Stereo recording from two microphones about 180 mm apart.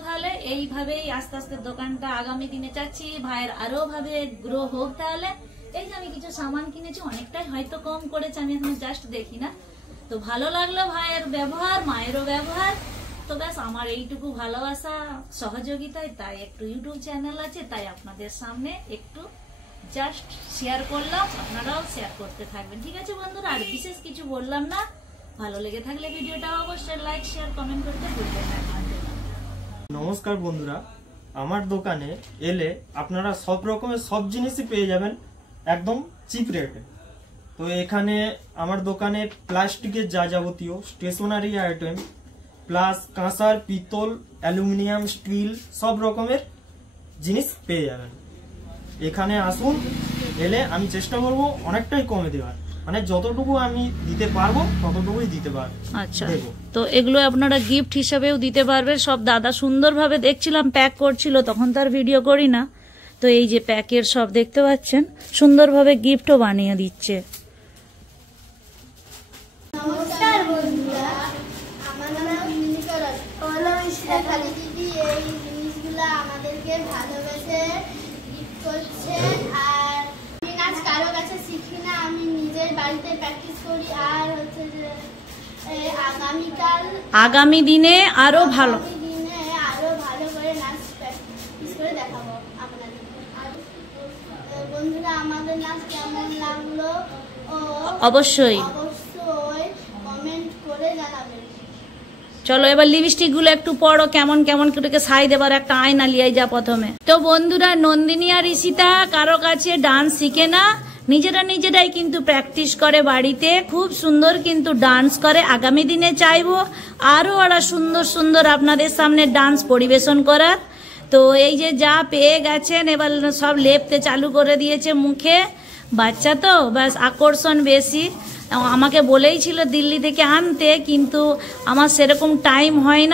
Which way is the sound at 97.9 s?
5° right (ahead or behind).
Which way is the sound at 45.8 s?
15° left (ahead or behind).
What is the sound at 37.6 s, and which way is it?
Speech, 5° right (ahead or behind).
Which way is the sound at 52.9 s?
5° right (ahead or behind).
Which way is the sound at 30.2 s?
10° right (ahead or behind).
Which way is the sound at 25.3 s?
5° right (ahead or behind).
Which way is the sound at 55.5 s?
5° right (ahead or behind).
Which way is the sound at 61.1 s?
15° right (ahead or behind).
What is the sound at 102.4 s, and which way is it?
A woman's voice, 5° right (ahead or behind).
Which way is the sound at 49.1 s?
5° right (ahead or behind).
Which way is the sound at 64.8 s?
15° right (ahead or behind).